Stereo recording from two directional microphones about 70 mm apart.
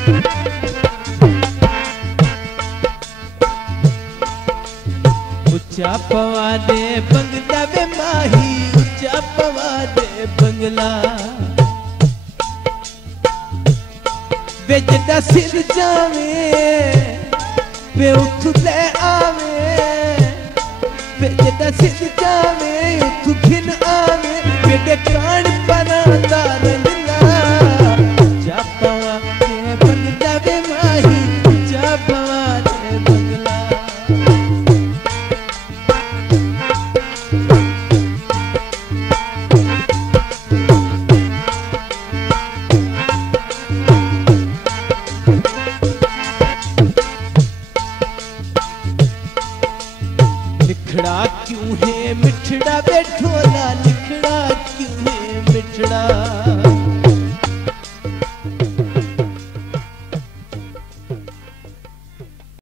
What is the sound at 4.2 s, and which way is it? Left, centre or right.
Music, right.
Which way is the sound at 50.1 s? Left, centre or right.
Right.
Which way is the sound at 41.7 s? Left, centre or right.
Right.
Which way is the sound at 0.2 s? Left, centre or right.
Right.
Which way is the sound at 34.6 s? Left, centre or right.
Right.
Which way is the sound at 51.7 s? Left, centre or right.
Right.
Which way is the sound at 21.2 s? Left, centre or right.
Right.